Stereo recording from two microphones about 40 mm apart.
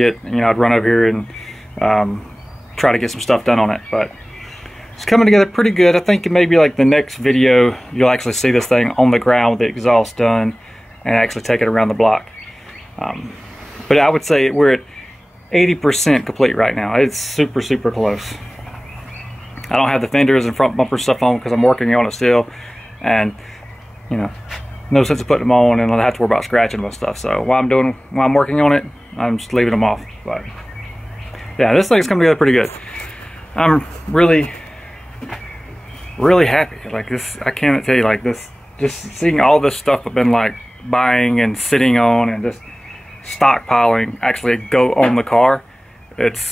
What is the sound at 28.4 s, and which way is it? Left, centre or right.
Speech, left.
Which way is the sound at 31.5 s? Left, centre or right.
Centre.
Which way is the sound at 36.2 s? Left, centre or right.
Centre.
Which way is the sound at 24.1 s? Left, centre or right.
Centre.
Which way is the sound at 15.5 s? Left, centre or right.
Centre.